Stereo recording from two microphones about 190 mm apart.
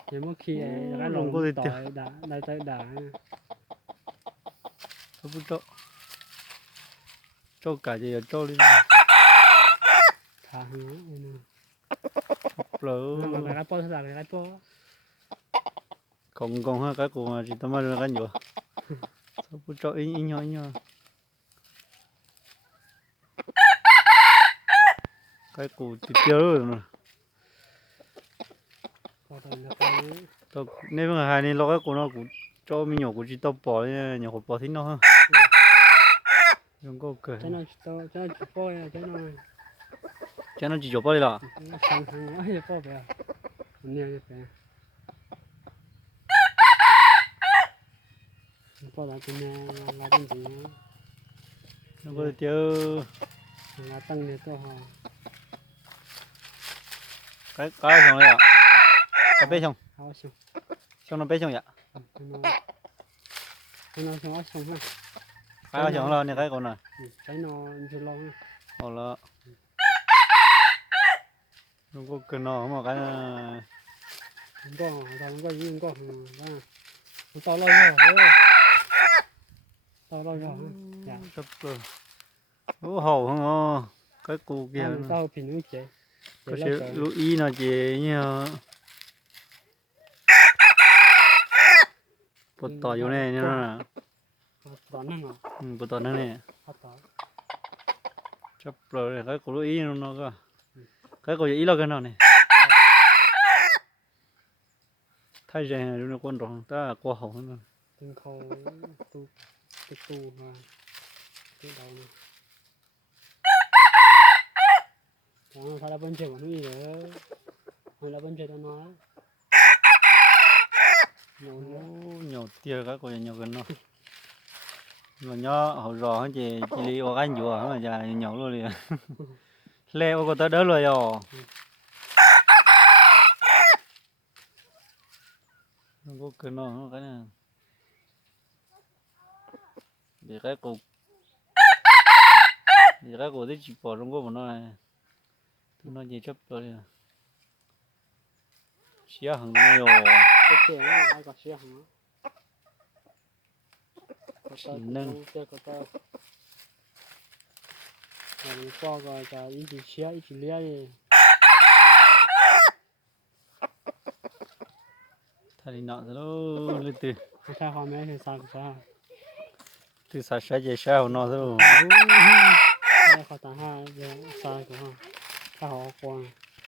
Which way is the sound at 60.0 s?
55° right (ahead or behind).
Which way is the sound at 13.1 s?
50° right (ahead or behind).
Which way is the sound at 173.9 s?
Centre (ahead or behind).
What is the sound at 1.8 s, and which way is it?
Chicken, 45° right (ahead or behind).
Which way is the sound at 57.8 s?
5° right (ahead or behind).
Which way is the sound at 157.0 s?
10° right (ahead or behind).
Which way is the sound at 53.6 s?
5° right (ahead or behind).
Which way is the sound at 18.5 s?
40° right (ahead or behind).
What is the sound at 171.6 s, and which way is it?
Chicken, 40° right (ahead or behind).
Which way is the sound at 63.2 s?
Centre (ahead or behind).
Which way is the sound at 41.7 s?
50° right (ahead or behind).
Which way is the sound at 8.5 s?
25° right (ahead or behind).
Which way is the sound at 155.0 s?
10° right (ahead or behind).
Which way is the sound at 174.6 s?
Centre (ahead or behind).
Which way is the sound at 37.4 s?
45° right (ahead or behind).